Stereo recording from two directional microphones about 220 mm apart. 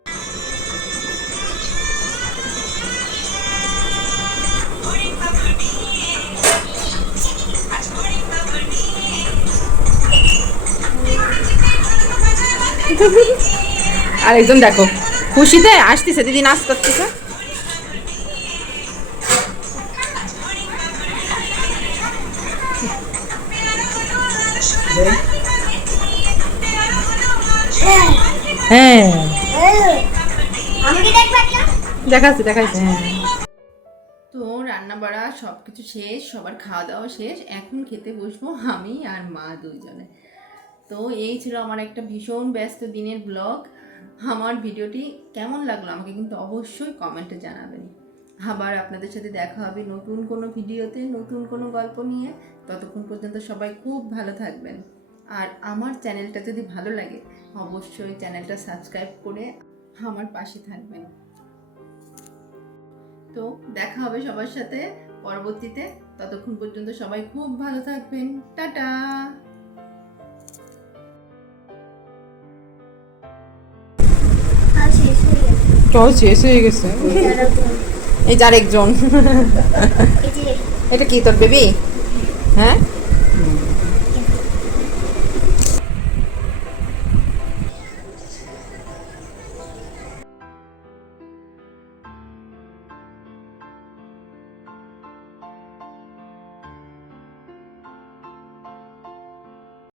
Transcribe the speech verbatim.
আর একদম দেখো খুশিতে আসতেছে, দিদি নাচ করতেছে। হ্যাঁ দেখাচ্ছি দেখাচ্ছি হ্যাঁ। তো রান্না বাড়া সব কিছু শেষ, সবার খাওয়া দাওয়া শেষ, এখন খেতে বসবো আমি আর মা দুইজনে। তো এই ছিল আমার একটা ভীষণ ব্যস্ত দিনের ব্লগ। আমার ভিডিওটি কেমন লাগলো আমাকে কিন্তু অবশ্যই কমেন্টে জানাবেন। আবার আপনাদের সাথে দেখা হবে নতুন কোনো ভিডিওতে, নতুন কোনো গল্প নিয়ে। ততক্ষণ পর্যন্ত সবাই খুব ভালো থাকবেন। আর আমার চ্যানেলটা যদি ভালো লাগে অবশ্যই চ্যানেলটা সাবস্ক্রাইব করে আমার পাশে থাকবেন। তো দেখা হবে সবার সাথে পরবর্তীতে। ততক্ষণ পর্যন্ত সবাই খুব ভালো থাকবেন। টাটা। শেষ হয়ে গেছে এই যার একজন। এটা কি তোর বেবি? হ্যাঁ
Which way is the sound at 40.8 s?
50° right (ahead or behind).